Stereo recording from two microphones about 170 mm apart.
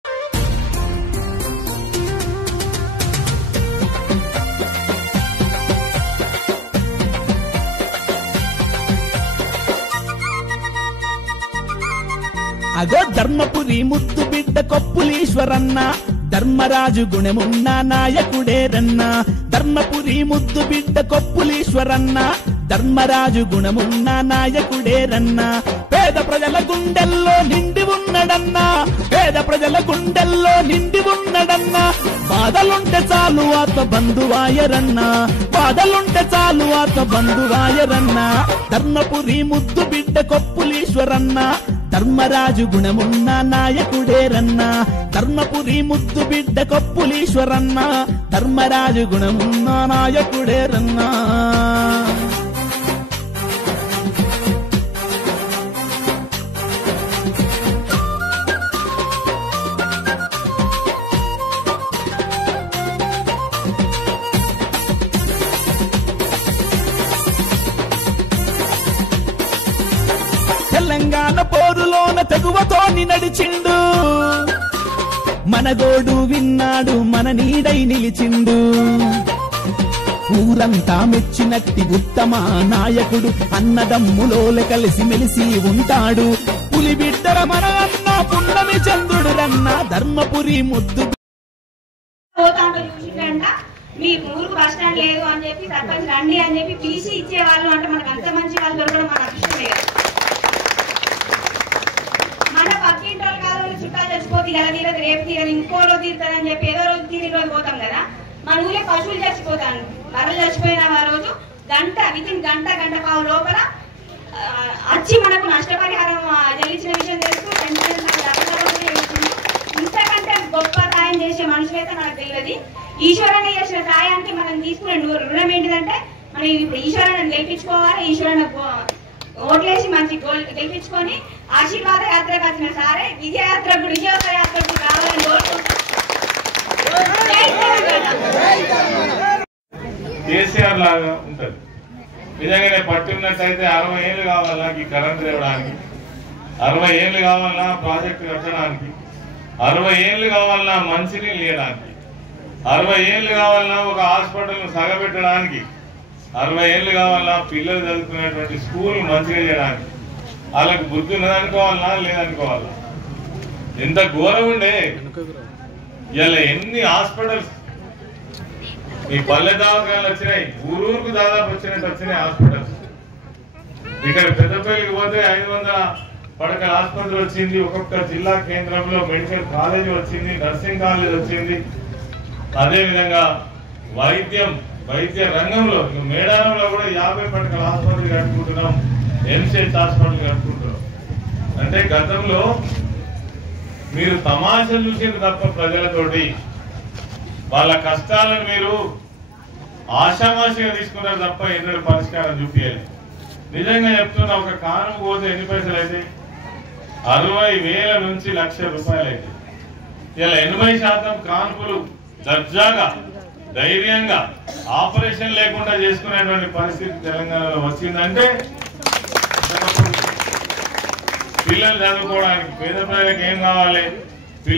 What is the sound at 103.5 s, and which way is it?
A woman's voice, 50° right (ahead or behind).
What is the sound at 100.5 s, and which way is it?
Applause, 85° right.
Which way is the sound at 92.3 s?
50° right (ahead or behind).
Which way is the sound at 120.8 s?
50° right (ahead or behind).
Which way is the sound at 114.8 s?
50° right (ahead or behind).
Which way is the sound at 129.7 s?
50° right (ahead or behind).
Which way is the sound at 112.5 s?
50° right (ahead or behind).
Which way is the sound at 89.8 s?
Centre (ahead or behind).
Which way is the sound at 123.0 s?
50° right (ahead or behind).